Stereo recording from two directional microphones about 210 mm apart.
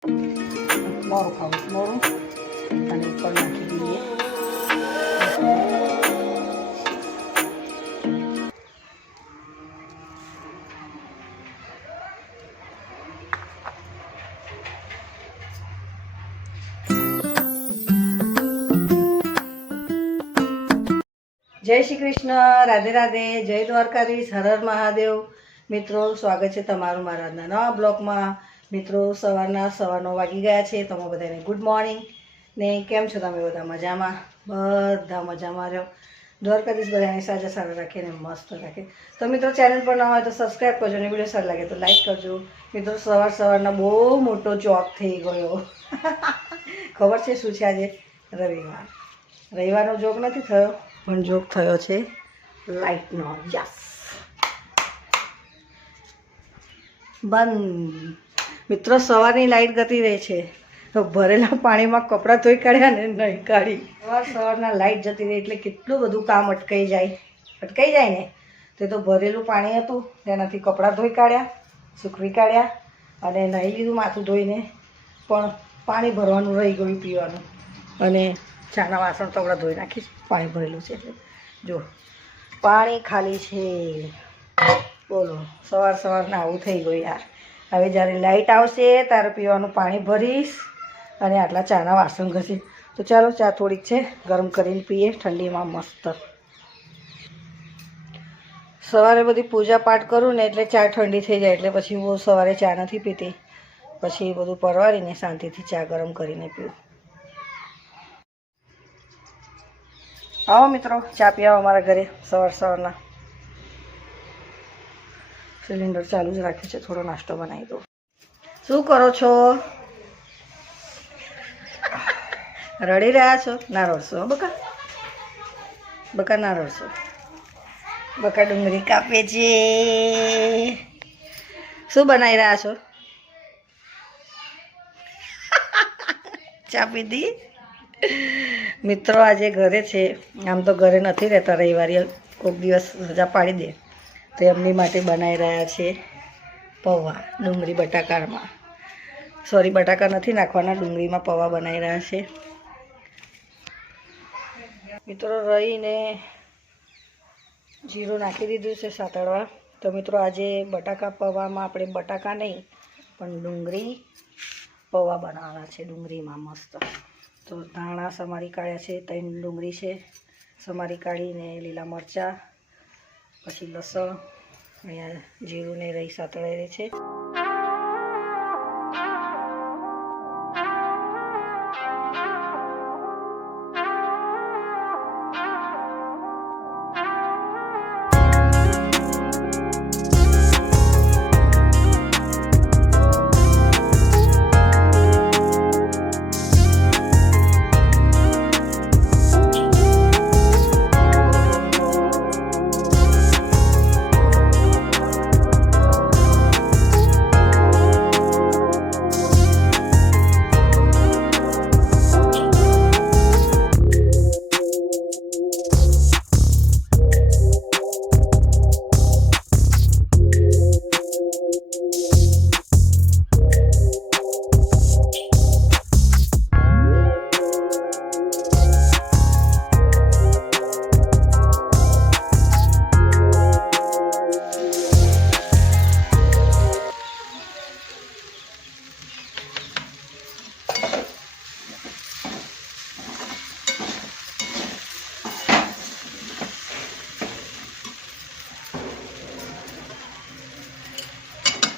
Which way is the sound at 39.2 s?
Centre (ahead or behind).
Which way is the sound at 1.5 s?
Centre (ahead or behind).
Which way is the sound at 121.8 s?
5° right (ahead or behind).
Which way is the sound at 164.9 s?
10° right (ahead or behind).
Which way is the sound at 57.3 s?
10° right (ahead or behind).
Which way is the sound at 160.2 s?
10° right (ahead or behind).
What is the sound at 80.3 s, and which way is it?
Speech, 20° right (ahead or behind).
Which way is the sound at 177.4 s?
Centre (ahead or behind).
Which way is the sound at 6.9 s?
Centre (ahead or behind).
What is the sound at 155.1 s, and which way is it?
Speech, 10° right (ahead or behind).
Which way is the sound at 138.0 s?
5° right (ahead or behind).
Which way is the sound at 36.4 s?
Centre (ahead or behind).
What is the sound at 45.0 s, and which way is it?
Speech, centre (ahead or behind).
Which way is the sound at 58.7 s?
5° right (ahead or behind).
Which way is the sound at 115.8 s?
5° right (ahead or behind).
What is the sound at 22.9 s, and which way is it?
Speech, 5° left (ahead or behind).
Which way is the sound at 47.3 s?
Centre (ahead or behind).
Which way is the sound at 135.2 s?
Centre (ahead or behind).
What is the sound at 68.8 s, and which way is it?
Speech, 5° right (ahead or behind).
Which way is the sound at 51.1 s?
40° right (ahead or behind).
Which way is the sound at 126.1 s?
5° right (ahead or behind).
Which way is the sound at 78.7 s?
10° right (ahead or behind).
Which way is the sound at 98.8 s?
5° right (ahead or behind).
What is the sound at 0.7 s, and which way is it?
Music, centre (ahead or behind).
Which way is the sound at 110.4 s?
5° right (ahead or behind).